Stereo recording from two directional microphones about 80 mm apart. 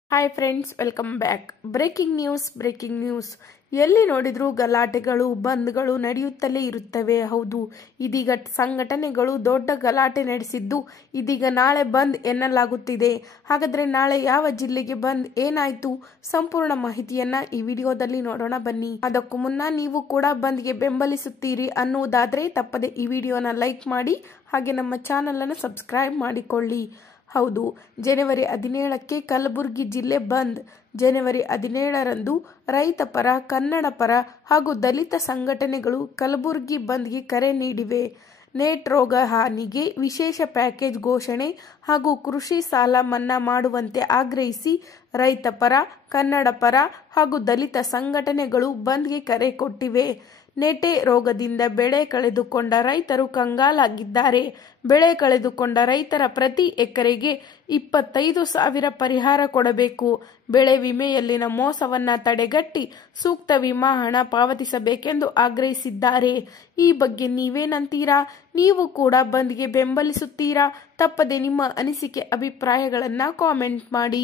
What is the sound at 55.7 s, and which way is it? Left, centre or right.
A woman's voice, left.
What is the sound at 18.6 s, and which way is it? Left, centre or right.
A woman's voice, left.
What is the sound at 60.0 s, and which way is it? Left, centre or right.
A woman's voice, left.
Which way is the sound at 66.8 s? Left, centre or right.
Left.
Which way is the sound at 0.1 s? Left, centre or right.
Left.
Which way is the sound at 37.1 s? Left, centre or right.
Left.